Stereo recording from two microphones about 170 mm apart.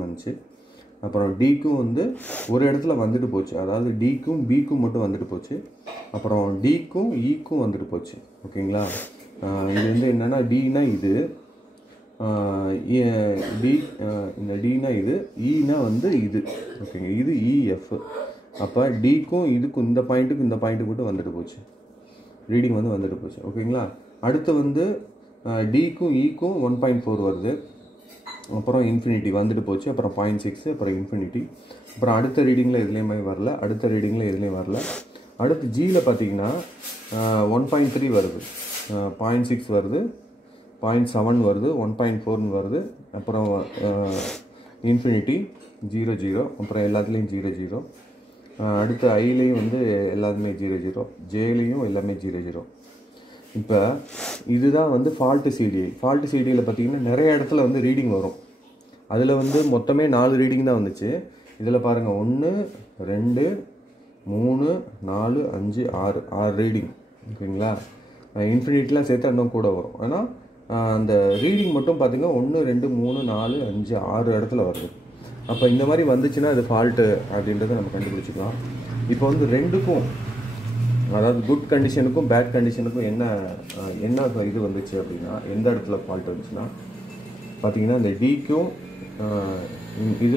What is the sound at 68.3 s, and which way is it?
Speech, 25° left (ahead or behind).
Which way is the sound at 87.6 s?
30° left (ahead or behind).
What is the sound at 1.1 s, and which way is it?
Speech, 25° left (ahead or behind).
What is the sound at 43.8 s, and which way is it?
Speech, 40° left (ahead or behind).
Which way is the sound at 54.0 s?
5° left (ahead or behind).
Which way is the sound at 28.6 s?
30° left (ahead or behind).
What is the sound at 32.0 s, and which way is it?
Speech, 30° left (ahead or behind).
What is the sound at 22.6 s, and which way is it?
Speech, 20° left (ahead or behind).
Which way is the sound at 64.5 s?
25° left (ahead or behind).